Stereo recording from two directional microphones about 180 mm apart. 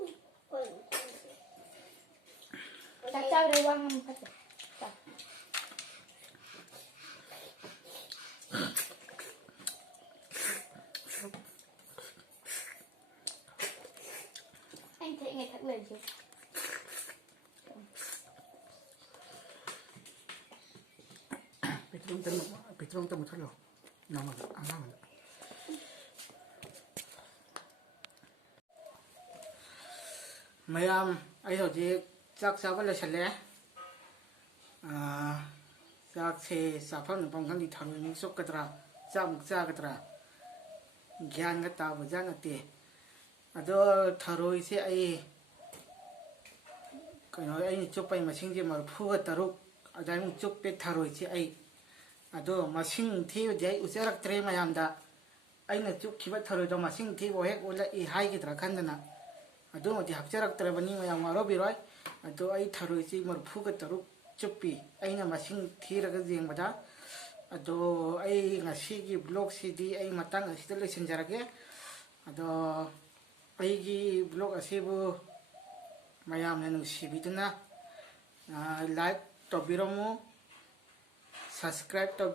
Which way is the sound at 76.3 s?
Centre (ahead or behind).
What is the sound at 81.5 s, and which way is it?
A woman's voice, centre (ahead or behind).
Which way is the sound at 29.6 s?
Centre (ahead or behind).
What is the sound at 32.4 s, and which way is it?
Speech, centre (ahead or behind).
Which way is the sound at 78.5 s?
Centre (ahead or behind).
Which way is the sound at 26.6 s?
65° right (ahead or behind).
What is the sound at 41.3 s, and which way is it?
Speech, centre (ahead or behind).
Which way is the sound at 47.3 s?
Centre (ahead or behind).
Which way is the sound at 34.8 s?
Centre (ahead or behind).